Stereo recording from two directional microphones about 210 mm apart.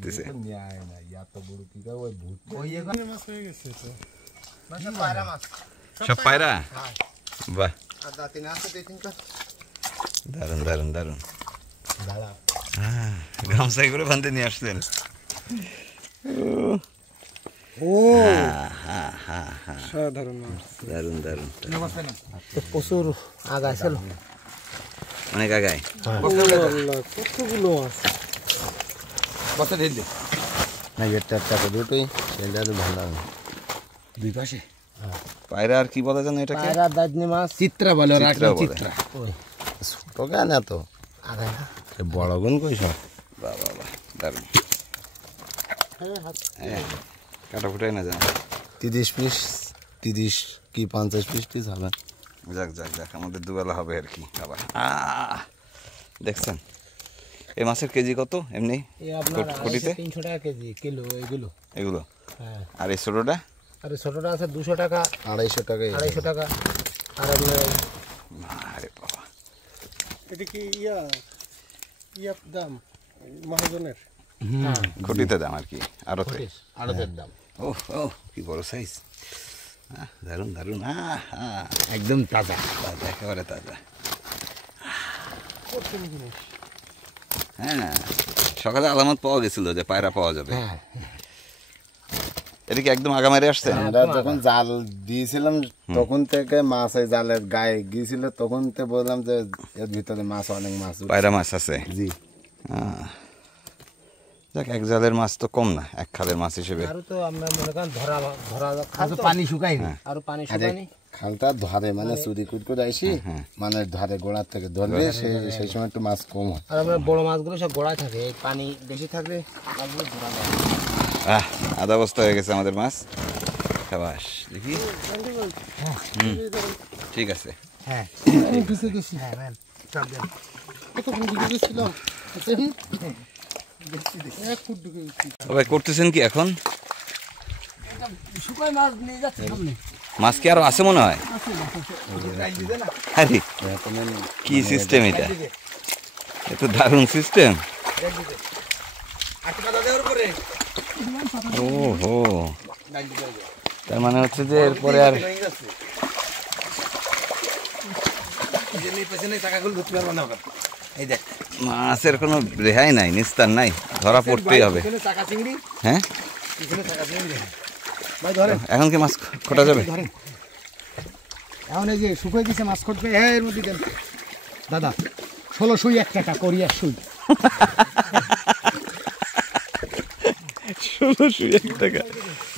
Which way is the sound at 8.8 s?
25° left (ahead or behind).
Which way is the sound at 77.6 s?
Centre (ahead or behind).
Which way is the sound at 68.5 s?
Centre (ahead or behind).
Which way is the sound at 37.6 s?
45° right (ahead or behind).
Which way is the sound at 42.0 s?
30° left (ahead or behind).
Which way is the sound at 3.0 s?
40° right (ahead or behind).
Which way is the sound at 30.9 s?
15° left (ahead or behind).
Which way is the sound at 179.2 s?
15° left (ahead or behind).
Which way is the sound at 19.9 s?
25° left (ahead or behind).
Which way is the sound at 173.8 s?
55° left (ahead or behind).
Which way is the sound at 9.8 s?
Centre (ahead or behind).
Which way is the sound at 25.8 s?
15° left (ahead or behind).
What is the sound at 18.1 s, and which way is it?
Speech, centre (ahead or behind).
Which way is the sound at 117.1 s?
30° right (ahead or behind).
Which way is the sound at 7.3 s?
5° left (ahead or behind).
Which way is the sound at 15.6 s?
Centre (ahead or behind).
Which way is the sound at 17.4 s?
40° right (ahead or behind).